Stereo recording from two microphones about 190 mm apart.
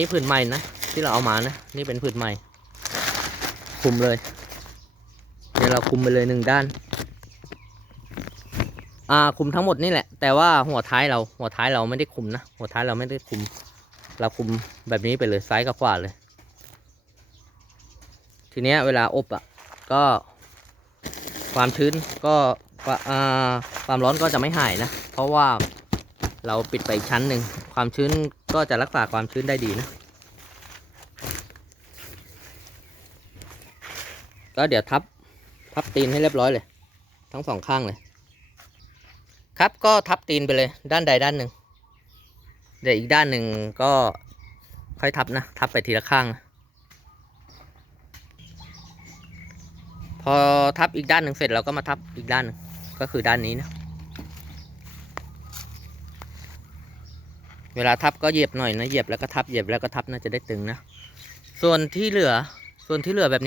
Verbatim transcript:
นี่ผืนใหม่นะที่เราเอามานะนี่เป็นผืนใหม่คุมเลยเดี๋ยวเราคุมไปเลยหนึ่งด้านอ่าคุมทั้งหมดนี่แหละแต่ว่าหัวท้ายเราหัวท้ายเราไม่ได้คุมนะหัวท้ายเราไม่ได้คุมเราคุมแบบนี้ไปเลยซ้ายกับขวาเลยทีเนี้ยเวลาอบอ่ะก็ความชื้นก็อ่าความร้อนก็จะไม่หายนะเพราะว่าเราปิดไปอีกชั้นหนึ่งความชื้นก็จะรักษาความชื้นได้ดีนะก็เดี๋ยวทับทับตีนให้เรียบร้อยเลยทั้งสองข้างเลยครับก็ทับตีนไปเลยด้านใดด้านหนึ่งเดี๋ยวอีกด้านหนึ่งก็ค่อยทับนะทับไปทีละข้างนะพอทับอีกด้านหนึ่งเสร็จเราก็มาทับอีกด้านหนึ่งก็คือด้านนี้นะเวลาทับก็เหยียบหน่อยนะเหยียบแล้วก็ทับเหยียบแล้วก็ทับนะจะได้ตึงนะส่วนที่เหลือส่วนที่เหลือแบบนี้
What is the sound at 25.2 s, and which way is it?
Speech, 10° left (ahead or behind).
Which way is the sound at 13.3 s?
25° right (ahead or behind).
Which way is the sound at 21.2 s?
45° left (ahead or behind).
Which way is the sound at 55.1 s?
5° left (ahead or behind).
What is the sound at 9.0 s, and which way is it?
Speech, 10° left (ahead or behind).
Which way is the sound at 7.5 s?
55° left (ahead or behind).